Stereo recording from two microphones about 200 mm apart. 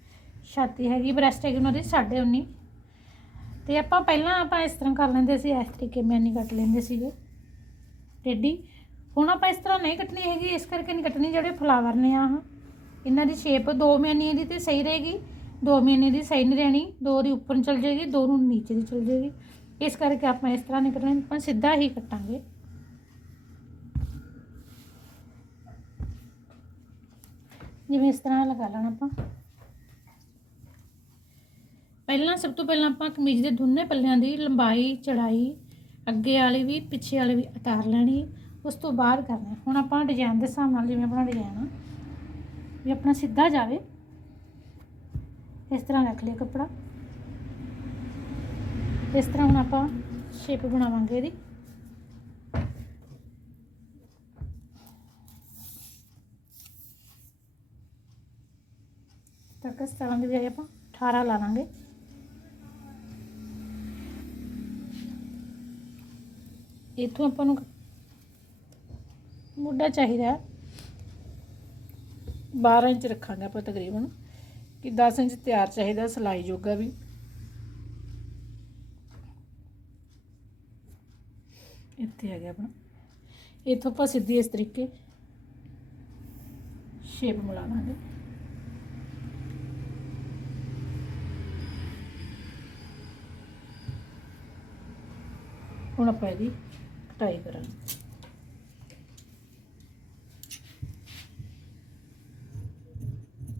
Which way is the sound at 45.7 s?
15° left (ahead or behind).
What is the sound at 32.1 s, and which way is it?
A woman's voice, 30° left (ahead or behind).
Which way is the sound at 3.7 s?
Centre (ahead or behind).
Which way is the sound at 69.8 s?
Centre (ahead or behind).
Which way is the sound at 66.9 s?
Centre (ahead or behind).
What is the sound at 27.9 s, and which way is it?
A woman's voice, 15° right (ahead or behind).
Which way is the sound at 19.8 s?
10° left (ahead or behind).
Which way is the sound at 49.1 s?
15° left (ahead or behind).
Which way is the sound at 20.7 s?
5° left (ahead or behind).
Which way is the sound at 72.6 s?
15° left (ahead or behind).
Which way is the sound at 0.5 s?
10° left (ahead or behind).